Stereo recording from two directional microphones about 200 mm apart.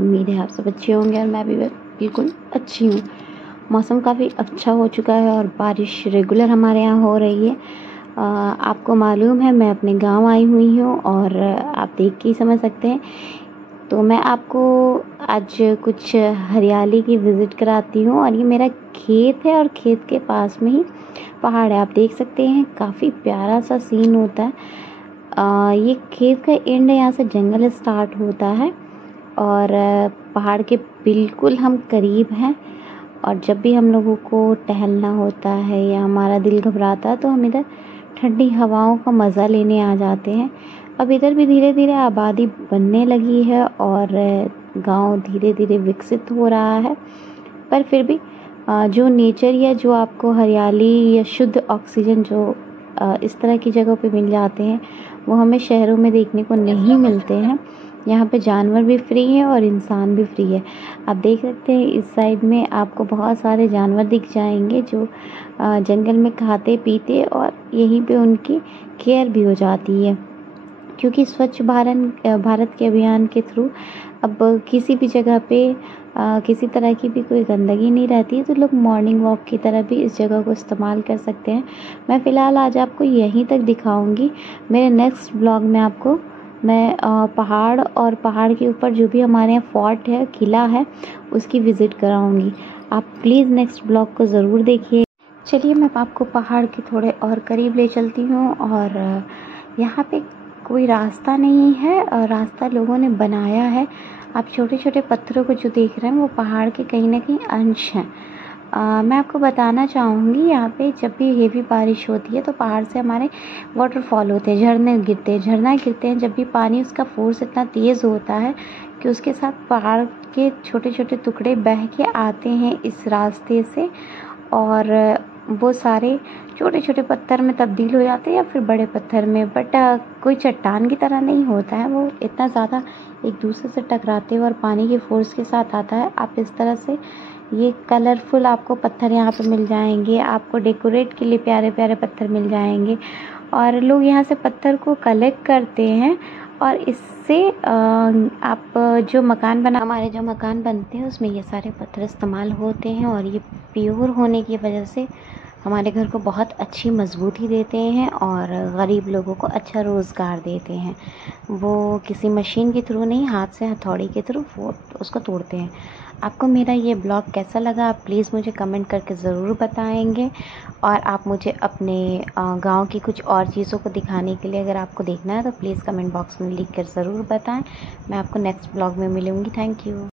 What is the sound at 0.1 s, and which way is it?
A woman's voice, 5° right (ahead or behind).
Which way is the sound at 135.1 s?
10° right (ahead or behind).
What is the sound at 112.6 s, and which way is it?
Speech, 5° right (ahead or behind).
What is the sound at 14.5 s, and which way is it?
Speech, 10° left (ahead or behind).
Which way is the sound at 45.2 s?
5° right (ahead or behind).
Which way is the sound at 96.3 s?
10° right (ahead or behind).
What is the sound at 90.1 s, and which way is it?
Speech, 5° right (ahead or behind).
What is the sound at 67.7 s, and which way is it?
A woman's voice, 5° right (ahead or behind).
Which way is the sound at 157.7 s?
5° right (ahead or behind).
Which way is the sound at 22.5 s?
5° right (ahead or behind).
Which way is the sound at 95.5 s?
20° right (ahead or behind).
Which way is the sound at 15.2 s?
5° right (ahead or behind).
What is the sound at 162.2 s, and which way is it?
A woman's voice, centre (ahead or behind).